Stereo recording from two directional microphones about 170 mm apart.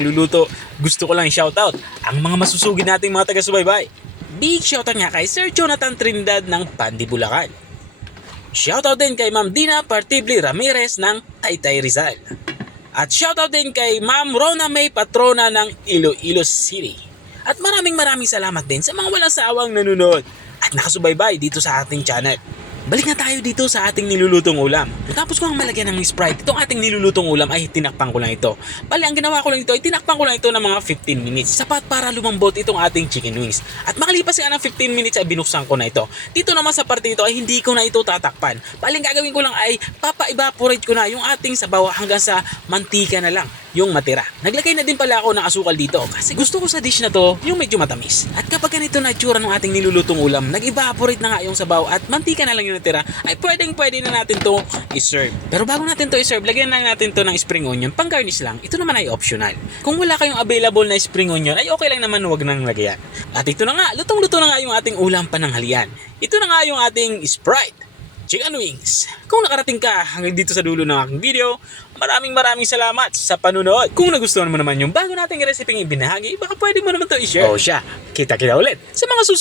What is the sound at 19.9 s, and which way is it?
Speech, 20° left (ahead or behind).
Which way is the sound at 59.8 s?
20° left (ahead or behind).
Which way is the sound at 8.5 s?
20° left (ahead or behind).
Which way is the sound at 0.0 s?
20° left (ahead or behind).